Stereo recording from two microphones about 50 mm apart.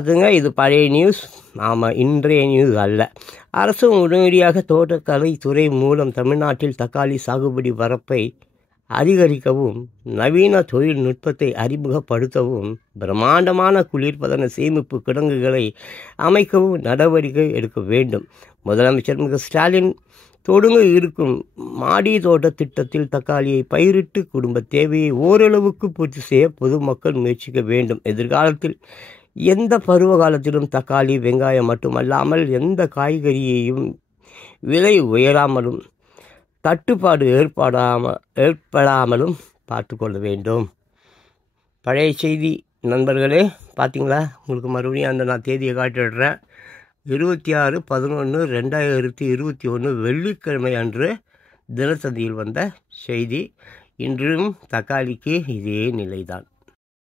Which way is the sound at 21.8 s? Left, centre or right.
Left.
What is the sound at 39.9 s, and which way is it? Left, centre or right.
Speech, centre.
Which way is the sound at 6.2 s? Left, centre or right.
Centre.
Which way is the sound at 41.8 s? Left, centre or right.
Centre.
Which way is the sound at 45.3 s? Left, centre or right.
Centre.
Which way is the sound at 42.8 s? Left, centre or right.
Right.